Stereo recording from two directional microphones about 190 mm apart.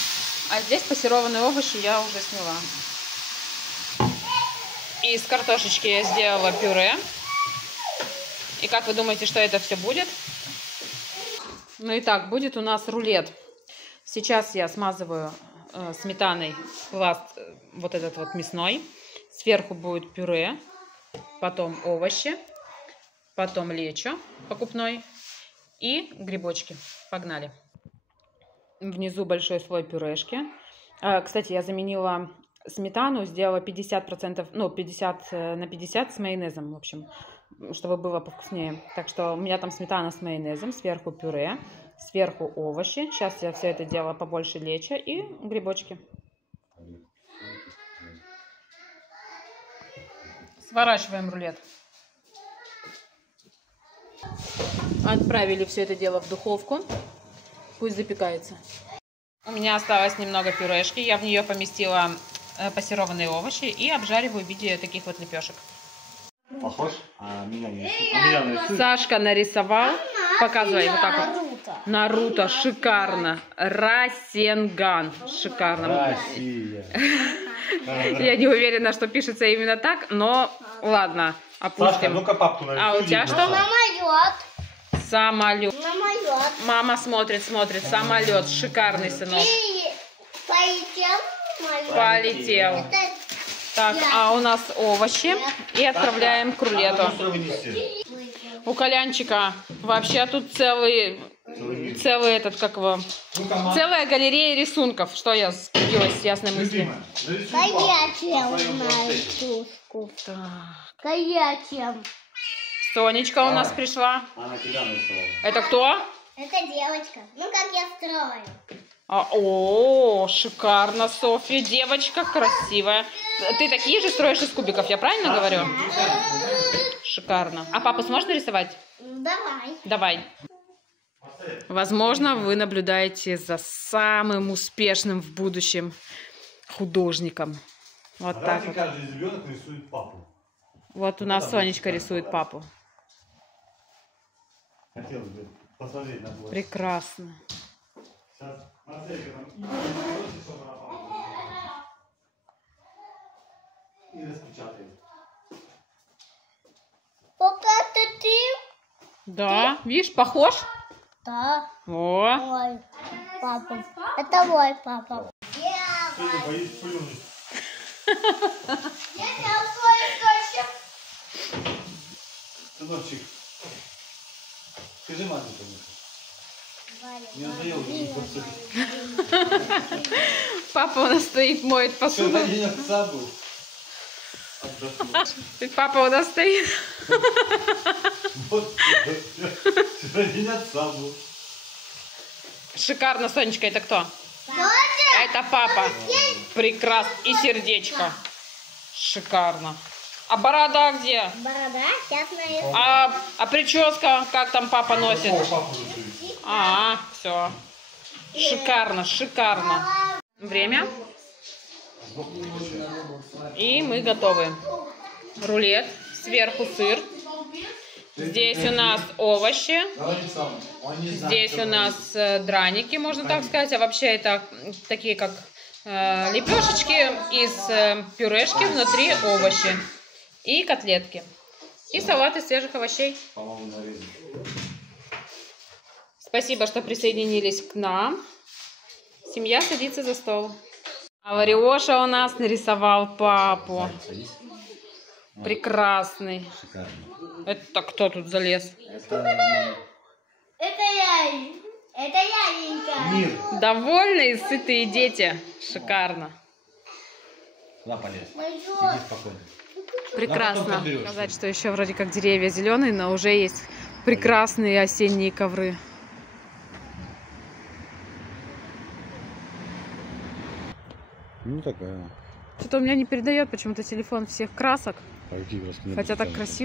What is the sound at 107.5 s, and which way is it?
A child's voice, 25° left (ahead or behind).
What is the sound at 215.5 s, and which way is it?
Speech, 10° left (ahead or behind).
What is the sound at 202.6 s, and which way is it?
Speech, centre (ahead or behind).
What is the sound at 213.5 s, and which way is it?
Speech, 10° left (ahead or behind).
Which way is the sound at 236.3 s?
Centre (ahead or behind).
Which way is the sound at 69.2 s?
5° right (ahead or behind).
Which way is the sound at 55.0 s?
15° right (ahead or behind).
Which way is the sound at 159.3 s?
10° left (ahead or behind).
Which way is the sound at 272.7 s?
15° left (ahead or behind).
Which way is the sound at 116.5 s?
45° right (ahead or behind).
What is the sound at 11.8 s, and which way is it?
A woman's voice, 5° right (ahead or behind).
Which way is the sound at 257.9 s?
60° right (ahead or behind).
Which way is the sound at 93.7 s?
5° left (ahead or behind).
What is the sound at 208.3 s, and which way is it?
A woman's voice, centre (ahead or behind).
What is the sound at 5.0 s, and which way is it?
Speech, centre (ahead or behind).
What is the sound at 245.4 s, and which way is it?
Speech, centre (ahead or behind).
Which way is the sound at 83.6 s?
20° right (ahead or behind).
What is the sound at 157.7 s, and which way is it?
Child singing, 15° right (ahead or behind).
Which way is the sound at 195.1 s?
5° right (ahead or behind).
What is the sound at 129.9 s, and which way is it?
Speech, centre (ahead or behind).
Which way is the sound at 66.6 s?
5° right (ahead or behind).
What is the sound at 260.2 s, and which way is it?
Speech, centre (ahead or behind).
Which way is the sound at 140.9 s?
10° left (ahead or behind).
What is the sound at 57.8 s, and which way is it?
Speech, 15° right (ahead or behind).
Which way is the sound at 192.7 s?
Centre (ahead or behind).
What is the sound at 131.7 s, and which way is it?
Speech, 5° left (ahead or behind).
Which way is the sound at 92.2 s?
10° left (ahead or behind).